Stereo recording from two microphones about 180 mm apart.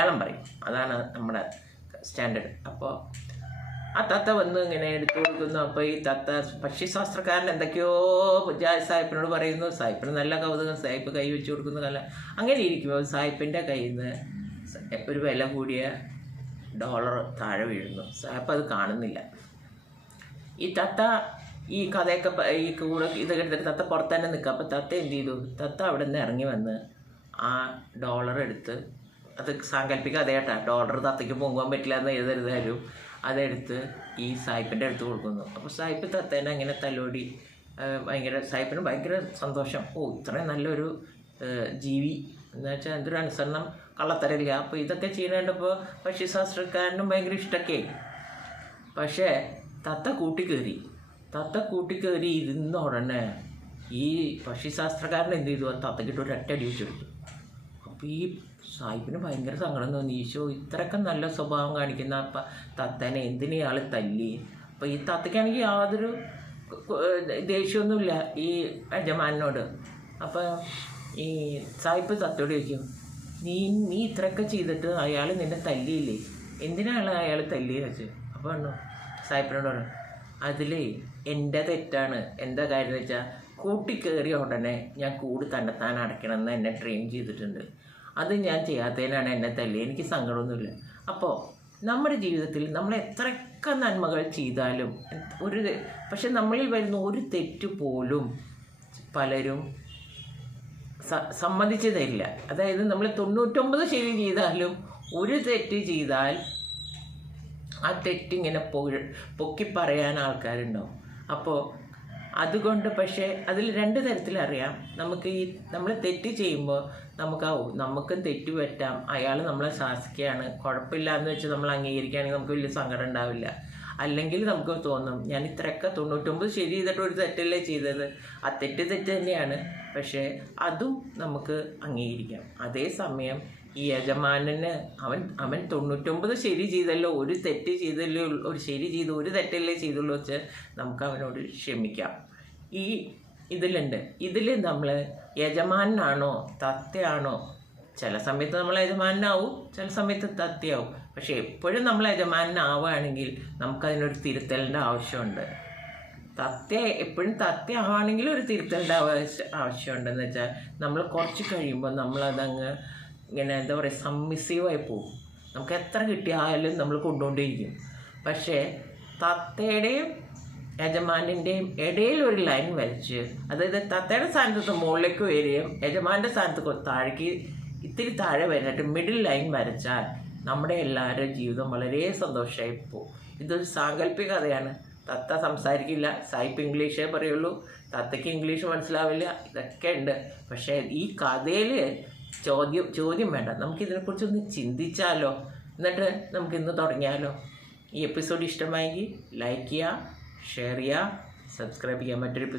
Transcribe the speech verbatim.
മലയാളം പറയും, അതാണ് നമ്മുടെ സ്റ്റാൻഡേർഡ്. അപ്പോൾ ആ തത്ത വന്ന് ഇങ്ങനെ എടുത്തു കൊടുക്കുന്നു. അപ്പോൾ ഈ തത്ത പക്ഷിശാസ്ത്രക്കാരൻ എന്തൊക്കെയോ സാഹിബിനോട് പറയുന്നു. സാഹിബിന് നല്ല കൗതുകം, സാഹിബ് കൈ വെച്ച് കൊടുക്കുന്ന കല. അങ്ങനെ ഇരിക്കുമ്പോൾ സാഹിബിൻ്റെ കയ്യിൽ നിന്ന് ഒരു വില കൂടിയ ഡോളർ താഴെ വീഴുന്നു. സാഹിബ് അത് കാണുന്നില്ല. ഈ തത്ത ഈ കഥയൊക്കെ ഈ കൂടെ ഇതൊക്കെ എടുത്തിട്ട് തത്ത പുറത്ത് തന്നെ നിൽക്കുക. അപ്പോൾ തത്ത എന്ത് ചെയ്തു? തത്ത അവിടെ നിന്ന് ഇറങ്ങി വന്ന് ആ ഡോളർ എടുത്ത്, അത് സാങ്കല്പിക അതേട്ടാ, ഡോളർ തത്തയ്ക്ക് പൊങ്ങാൻ പറ്റില്ല എന്ന് എഴുതരുതാരും, അതെടുത്ത് ഈ സാഹിബിൻ്റെ അടുത്ത് കൊടുക്കുന്നു. അപ്പോൾ സാഹിബ് തത്തേനെ അങ്ങനെ തലോടി ഭയങ്കര, സാഹിബിന് ഭയങ്കര സന്തോഷം. ഓ, ഇത്രയും നല്ലൊരു ജീവി എന്ന് വെച്ചാൽ എന്തൊരു അനുസരണം, കള്ളത്തരമില്ല. അപ്പോൾ ഇതൊക്കെ ചെയ്യുന്നുണ്ടപ്പോൾ പക്ഷിശാസ്ത്രക്കാരനും ഭയങ്കര ഇഷ്ടമൊക്കെ. പക്ഷേ തത്ത കൂട്ടിക്കയറി. തത്ത കൂട്ടിക്കയറി ഇരുന്ന ഉടനെ ഈ പക്ഷിശാസ്ത്രക്കാരൻ എന്ത് ചെയ്തു? തത്തക്കിട്ട് ഒരു ഒറ്റ അടി വെച്ചെടുത്തു. അപ്പോൾ ഈ സാഹിബിന് ഭയങ്കര സങ്കടം തോന്നി. ഈശോ, ഇത്രയൊക്കെ നല്ല സ്വഭാവം കാണിക്കുന്ന അപ്പം തത്തേനെ എന്തിനു ഇയാൾ തല്ലി? അപ്പോൾ ഈ തത്തയ്ക്കാണെങ്കിൽ യാതൊരു ദേഷ്യമൊന്നുമില്ല ഈ യജമാനോട്. അപ്പോൾ ഈ സാഹിബ് തത്തയോട് ചോദിക്കും, നീ നീ ഇത്രയൊക്കെ ചെയ്തിട്ട് അയാൾ നിന്നെ തല്ലിയില്ലേ, എന്തിനാണ് അയാൾ തല്ലിയെന്ന് വെച്ച്. അപ്പോൾ ഉണ്ടോ സാഹിബിനോട് പറഞ്ഞു, അതിൽ എൻ്റെ തെറ്റാണ്. എന്താ കാര്യം എന്ന് വെച്ചാൽ കൂട്ടിക്കയറിയ ഉടനെ ഞാൻ കൂട് തന്നെത്താൻ അടയ്ക്കണമെന്ന് എന്നെ ട്രെയിൻ ചെയ്തിട്ടുണ്ട്. അത് ഞാൻ ചെയ്യാത്തതിനാണ് എന്നെ തല്ലി. എനിക്ക് സങ്കടമൊന്നുമില്ല. അപ്പോൾ നമ്മുടെ ജീവിതത്തിൽ നമ്മൾ എത്രയൊക്കെ നന്മകൾ ചെയ്താലും ഒരു പക്ഷെ നമ്മളിൽ വരുന്ന ഒരു തെറ്റ് പോലും പലരും സ സമ്മതിച്ചു തരില്ല. അതായത് നമ്മൾ തൊണ്ണൂറ്റൊമ്പത് ശരി ചെയ്താലും ഒരു തെറ്റ് ചെയ്താൽ ആ തെറ്റിങ്ങനെ പൊ പൊക്കി പറയാൻ ആൾക്കാരുണ്ടാവും. അപ്പോൾ അതുകൊണ്ട് പക്ഷേ അതിൽ രണ്ട് തരത്തിലറിയാം. നമുക്ക് ഈ നമ്മൾ തെറ്റ് ചെയ്യുമ്പോൾ നമുക്കാവും നമുക്കും തെറ്റ് പറ്റാം, അയാൾ നമ്മളെ ശാസിക്കുകയാണ്, കുഴപ്പമില്ല എന്ന് വെച്ച് നമ്മൾ അംഗീകരിക്കുകയാണെങ്കിൽ നമുക്ക് വലിയ സങ്കടം ഉണ്ടാവില്ല. അല്ലെങ്കിൽ നമുക്ക് തോന്നും ഞാൻ ഇത്രയൊക്കെ തൊണ്ണൂറ്റൊമ്പത് ശരി ചെയ്തിട്ട് ഒരു തെറ്റല്ലേ ചെയ്തത്, ആ തെറ്റ് തെറ്റ് തന്നെയാണ്, പക്ഷേ അതും നമുക്ക് അംഗീകരിക്കാം. അതേസമയം ഈ യജമാനന് അവൻ അവൻ തൊണ്ണൂറ്റൊമ്പത് ശരി ചെയ്തല്ലോ, ഒരു തെറ്റ് ചെയ്തല്ലോ, ഒരു ശരി ചെയ്തു ഒരു തെറ്റല്ലേ ചെയ്തുള്ളൂ വെച്ച് നമുക്ക് അവനോട് ക്ഷമിക്കാം. ഈ ഇതിലുണ്ട് ഇതിൽ നമ്മൾ യജമാനാണോ തത്തയാണോ? ചില സമയത്ത് നമ്മൾ യജമാനാവും, ചില സമയത്ത് തത്തയാവും. പക്ഷേ എപ്പോഴും നമ്മൾ യജമാനാവുകയാണെങ്കിൽ നമുക്കതിനൊരു തിരുത്തലിൻ്റെ ആവശ്യമുണ്ട്. തത്ത എപ്പോഴും തത്തയാവുകയാണെങ്കിൽ ഒരു തിരുത്തലിൻ്റെ ആവശ്യം ആവശ്യമുണ്ടെന്ന് വെച്ചാൽ നമ്മൾ കുറച്ച് കഴിയുമ്പോൾ നമ്മളതങ്ങ് ഇങ്ങനെ എന്താ പറയുക സബ്മിസീവായി പോകും. നമുക്ക് എത്ര കിട്ടിയാലും നമ്മൾ കൊണ്ടുകൊണ്ടിരിക്കും. പക്ഷേ തത്തയുടെയും യജമാനിൻ്റെയും ഇടയിൽ ഒരു ലൈൻ വരച്ച്, അതായത് തത്തയുടെ സ്ഥാനത്ത് മുകളിലേക്ക് വരികയും യജമാൻ്റെ സ്ഥാനത്ത് താഴേക്ക് ഇത്തിരി താഴെ വന്നിട്ട് മിഡിൽ ലൈൻ വരച്ചാൽ നമ്മുടെ എല്ലാവരുടെയും ജീവിതം വളരെ സന്തോഷമായി പോകും. ഇതൊരു സാങ്കല്പിക കഥയാണ്. തത്ത സംസാരിക്കില്ല, സായിപ്പ് ഇംഗ്ലീഷേ പറയുള്ളൂ, തത്തയ്ക്ക് ഇംഗ്ലീഷ് മനസ്സിലാവില്ല, ഇതൊക്കെ ഉണ്ട്. പക്ഷേ ഈ കഥയിൽ ചോദ്യം ചോദ്യം വേണ്ട, നമുക്കിതിനെക്കുറിച്ചൊന്ന് ചിന്തിച്ചാലോ, എന്നിട്ട് നമുക്കിന്ന് തുടങ്ങിയാലോ. ഈ എപ്പിസോഡ് ഇഷ്ടമായെങ്കിൽ ലൈക്ക് ചെയ്യുക, ഷെയർ ചെയ്യുക, സബ്സ്ക്രൈബ് ചെയ്യുക. മറ്റൊരു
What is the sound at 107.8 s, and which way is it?
Speech, 5° right (ahead or behind).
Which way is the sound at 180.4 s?
10° right (ahead or behind).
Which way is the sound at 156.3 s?
10° right (ahead or behind).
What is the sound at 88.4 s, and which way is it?
Speech, 5° right (ahead or behind).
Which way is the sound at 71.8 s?
5° right (ahead or behind).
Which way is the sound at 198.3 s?
10° right (ahead or behind).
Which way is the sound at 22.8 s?
5° right (ahead or behind).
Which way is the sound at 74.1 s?
5° right (ahead or behind).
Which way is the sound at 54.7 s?
5° right (ahead or behind).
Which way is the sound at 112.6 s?
10° right (ahead or behind).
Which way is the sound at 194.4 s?
10° left (ahead or behind).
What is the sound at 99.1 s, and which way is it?
Speech, 5° right (ahead or behind).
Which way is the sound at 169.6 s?
10° right (ahead or behind).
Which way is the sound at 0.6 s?
5° right (ahead or behind).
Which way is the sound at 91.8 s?
5° right (ahead or behind).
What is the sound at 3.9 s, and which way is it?
Speech, 5° right (ahead or behind).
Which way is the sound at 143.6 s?
10° right (ahead or behind).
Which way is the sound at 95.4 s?
30° right (ahead or behind).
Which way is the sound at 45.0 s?
5° right (ahead or behind).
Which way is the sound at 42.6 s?
5° right (ahead or behind).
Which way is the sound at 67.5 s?
10° right (ahead or behind).